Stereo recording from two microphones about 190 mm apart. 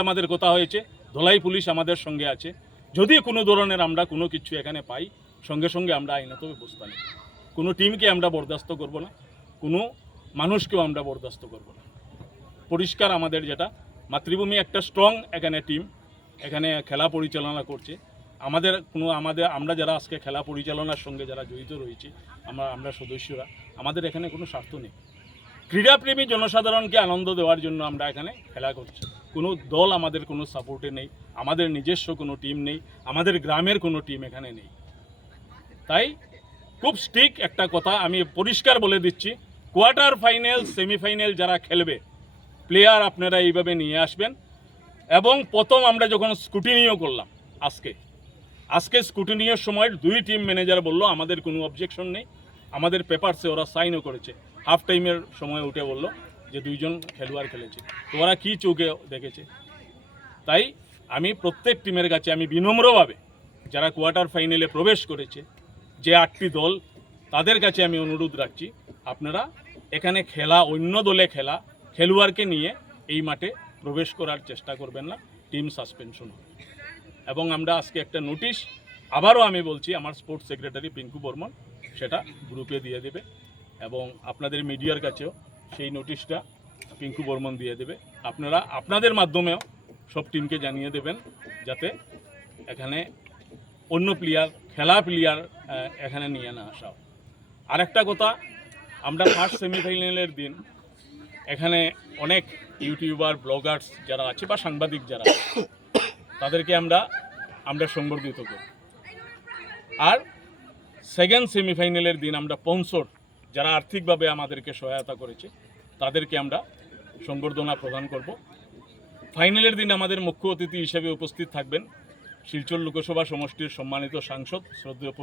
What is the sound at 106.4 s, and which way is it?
Speech, 10° left (ahead or behind).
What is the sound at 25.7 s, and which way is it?
A man's voice, 5° left (ahead or behind).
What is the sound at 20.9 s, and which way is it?
A man's voice, 5° left (ahead or behind).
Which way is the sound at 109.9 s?
10° left (ahead or behind).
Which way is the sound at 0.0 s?
5° left (ahead or behind).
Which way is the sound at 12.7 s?
5° left (ahead or behind).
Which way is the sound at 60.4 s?
5° left (ahead or behind).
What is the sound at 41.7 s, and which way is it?
A man's voice, centre (ahead or behind).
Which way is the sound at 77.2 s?
5° left (ahead or behind).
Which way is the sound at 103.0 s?
10° left (ahead or behind).